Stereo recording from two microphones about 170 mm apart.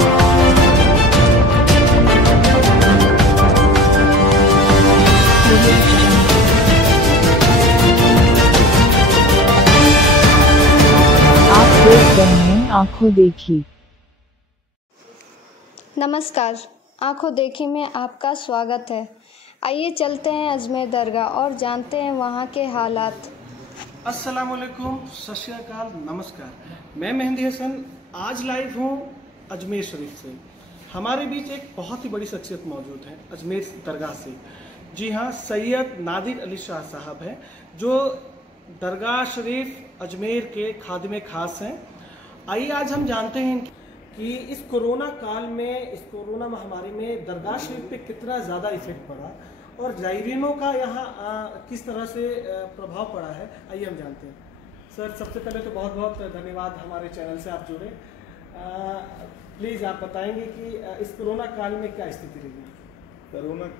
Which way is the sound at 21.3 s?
30° left (ahead or behind).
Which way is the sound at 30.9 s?
5° left (ahead or behind).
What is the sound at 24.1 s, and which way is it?
Speech, centre (ahead or behind).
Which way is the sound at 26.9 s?
5° left (ahead or behind).